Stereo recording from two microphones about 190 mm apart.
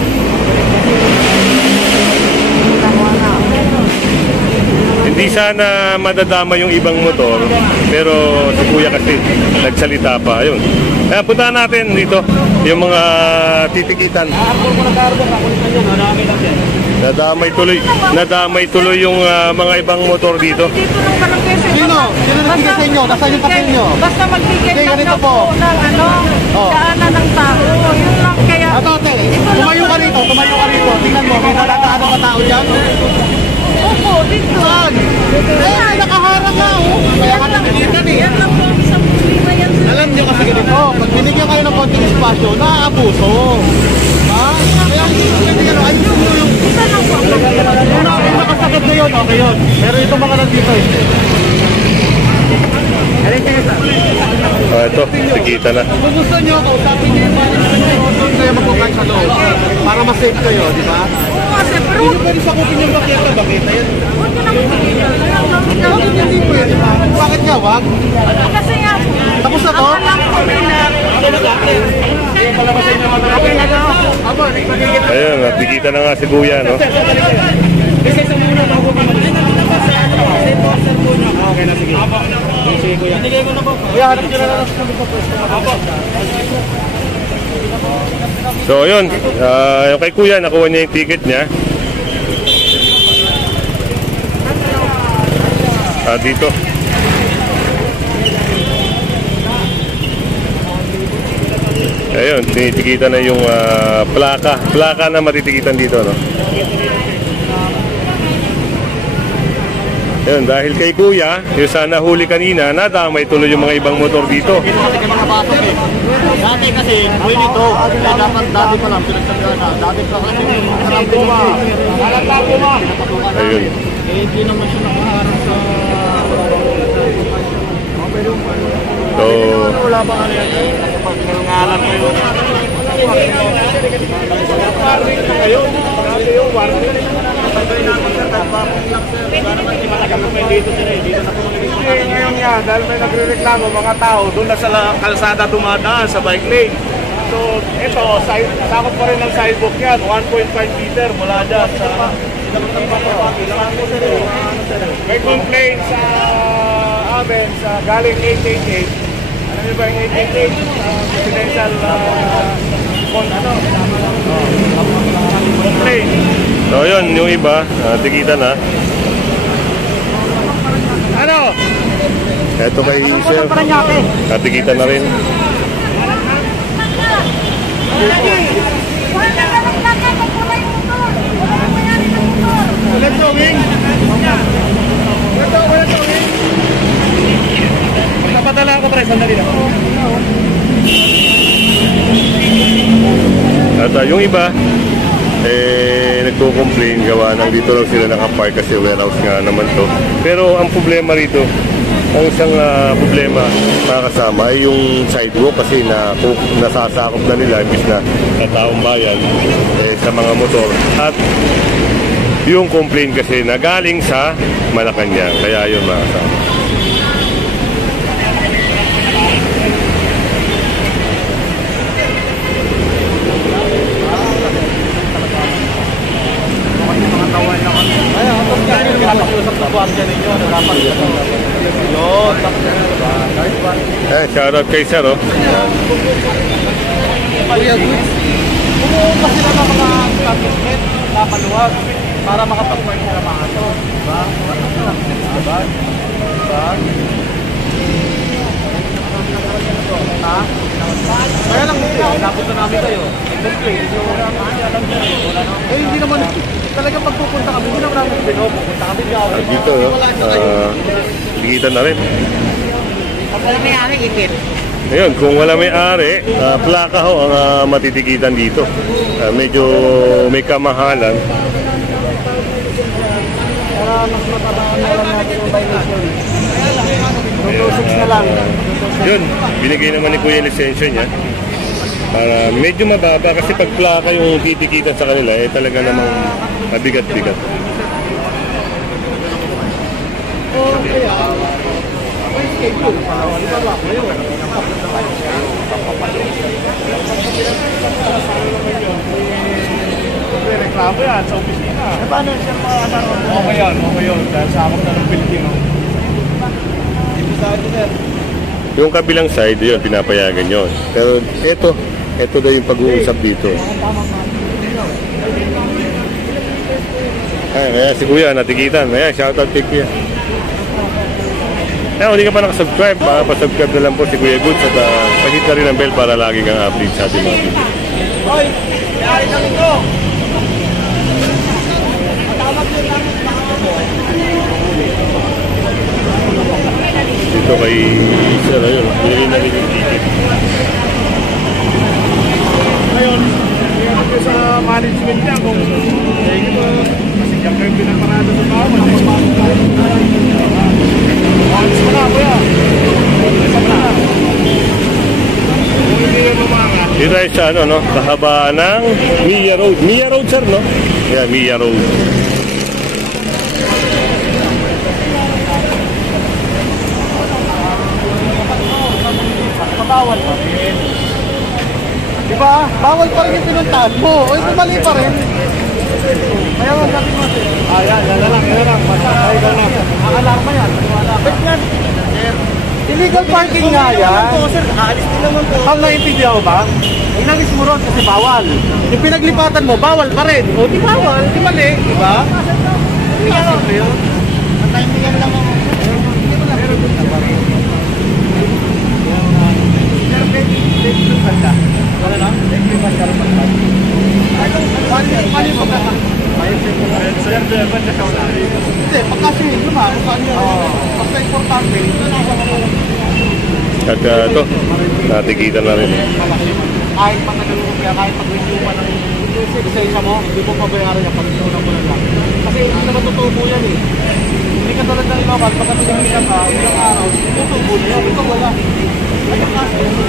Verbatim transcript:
Hindi sana madadama yung ibang motor, pero si Kuya kasi nagsalita pa. Ayun. Kaya puntahan natin dito yung mga titikitan. Nadamay tuloy. Nadamay tuloy yung uh, mga ibang motor dito. Sino? Sino nagbigay sa inyo? Nasaan yung papel nyo? Basta magbigay lang na po ng ano, daanan ng tao. Yun lang kaya. Ato, te, tumayo ka rito, tumayo ka rito. Tingnan mo, may nadadaan ang tao dyan. Opo, dito. Saan? Eh, nakaharang nga, oh. Kaya ka nakikita eh. Yan lang po, isang problema yan. Alam nyo kasi ganito, pag binigyan kayo ng konting espasyo, naaabuso. Ha? Kaya hindi ko ganyan, ayun mo yung... Isa lang po. Kung nakasakit na yun, okay yun. Pero itong mga nandito eh. Ah, ito, nakikita na. Kung gusto nyo, kausapin nyo yung mga doon kayo magpapay sa loob. Para mas-safe kayo, di ba? Pero hindi pwede sakupin yung bakita, bakita yan. Huwag nyo naman makikita. Bakit hindi pwede ba? Bakit nga, wag? Kasi nga, tapos na to? Ang alam ko nila. Ayun, nakikita na nga si Kuya, no? Kasi sa muna, bago ka okay na, sige. Sige, Kuya. Binigay ko na po. Kuya, hanap nyo na lang sa kami po. So, yun. Uh, yung kay Kuya, nakuha niya yung ticket niya. Ah, dito. Ayun, tinitikita na yung uh, plaka. Plaka na matitikitan dito, no? Ayun, dahil kay Kuya, yung sana huli kanina, nadamay tuloy yung mga ibang motor dito. Dati kasi, buhay nito. Dapat dati pa lang, pinagsabihan na. Dati pa kasi, marami mo. Malatapo mo. Ayun. Eh, hindi naman siya nakaharang sa... So... Wala ba ka rin? Pag-ngalan ko yun. Ayun. Ayun. Ngayon nga, dahil may nagre-reklamo mga tao, doon na sa kalsada dumadaan sa bike lane. So, ito, sakot pa rin ng sidewalk yan, one point five meter mula dyan sa... May complaint sa amin, sa galing eight eight eight. Ano nyo ba yung eight eight eight? Presidential complaint. So yun, yung iba, uh, tikita na. Ano? Ito kay Sir, natikita na rin. Walang towing? Walang towing? Napadala ako pre, sandali na. At uh, yung iba, eh, nagko-complain gawa ng dito lang sila nakapark kasi warehouse nga naman to. Pero ang problema rito, ang isang uh, problema mga kasama ay yung sidewalk kasi na, nasasakop na nila imbis na sa taong bayan eh, sa mga motor. At yung complaint kasi na galing sa Malacanang. Kaya yun mga kasama. Eh, shoutout kay sir, oh. Kumuha sila ng mga establishment na maluwag para makapag-work sila mga ito. Diba? Diba? Diba? Ha? Kaya lang dito, tapos na namin kayo. Nag-play. Eh, hindi naman. Talagang pagpupunta kami, hindi naman namin pino. Pupunta kami gawin. Dito, uh, ligitan na rin. Kung wala may-ari, ikit. Ayun, kung wala may-ari, uh, plaka ho ang uh, matitikitan dito. Uh, medyo may kamahalan. Para mas matabaan na lang natin yung violation. two six na lang. Yun, binigay naman ni Kuya lisensya niya. Para medyo mababa kasi pag plaka yung titikitan sa kanila, eh talaga namang mabigat-bigat. Reklamo yan sa opisina. Paano siya ma-ano? Okay yan, okay yun. Dahil sakop na ng Pilipino. Dito sa atin, sir. Yung kabilang side, yun, pinapayagan yun. Pero ito, ito daw yung pag-uusap dito. Ay, kaya si Kuya, natikitan. Ayan, shoutout kay Kuya. Kaya kung hindi ka pa nakasubscribe, makapasubscribe na lang po si Kuya Goods at uh, pag-hit na rin ang bell para lagi kang update sa ating mga video. Hoy! Mayari lang ito! Dito kay sir, ayun, hindi na rin yung ticket. Ngayon, tingnan ko sa management niya kung kasi diyan kayo pinaparada sa tao. Alis mo na, kuya. Alis mo na. Dito ay sa ano, no? Kahabaan ng Mia Road. Mia Road, sir, no? Yeah, Mia Road. Bawal pa rin. Diba? Bawal pa rin yung pinuntahan mo. O ito mali pa rin. Kaya mo sabi mo sir. Ah, yan. Yan na lang. Yan na lang. Ay, gano'n. Ang alarma yan. Ba't yan? Illegal parking nga yan. Sir, nakaalis din naman po. Ang naiintindihan mo ba? Inalis mo ron kasi bawal. Yung pinaglipatan mo, bawal pa rin. O di bawal. Di mali. Diba? Hindi ka ron. Ang timing lang mo. Hindi mo lang. Pero doon na pa rin. Wala na? Thank you, Pastor. Paano yung pagkata? Sir, dapat na siya wala. Hindi, pagkasi yun naman. Basta importante. At uh, ito, natikitan na rin. Kahit pagkagalungan kaya, kahit pag-resuman ng isa-isa mo, hindi mo pabayaran niya pag-resuman mo na lang. Kasi hindi naman tutubo yan eh. Hindi ka tulad ng iba, pagkatulungan ka pa, ilang araw, tutubo niya. Ito wala. Ay,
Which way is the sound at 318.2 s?
5° right (ahead or behind).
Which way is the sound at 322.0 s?
Centre (ahead or behind).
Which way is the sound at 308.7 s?
10° left (ahead or behind).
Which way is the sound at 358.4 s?
5° right (ahead or behind).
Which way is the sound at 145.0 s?
Centre (ahead or behind).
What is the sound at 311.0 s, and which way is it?
Speech, 20° left (ahead or behind).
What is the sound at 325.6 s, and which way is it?
Speech, centre (ahead or behind).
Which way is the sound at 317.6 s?
25° right (ahead or behind).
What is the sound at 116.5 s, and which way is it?
Speech, 30° left (ahead or behind).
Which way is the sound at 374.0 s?
25° right (ahead or behind).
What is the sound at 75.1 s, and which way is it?
Speech, 10° left (ahead or behind).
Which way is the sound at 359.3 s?
25° right (ahead or behind).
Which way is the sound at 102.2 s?
Centre (ahead or behind).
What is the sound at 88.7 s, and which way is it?
Speech, 5° right (ahead or behind).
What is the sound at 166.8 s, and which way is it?
Speech, centre (ahead or behind).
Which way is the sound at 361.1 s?
10° right (ahead or behind).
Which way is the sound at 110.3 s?
15° left (ahead or behind).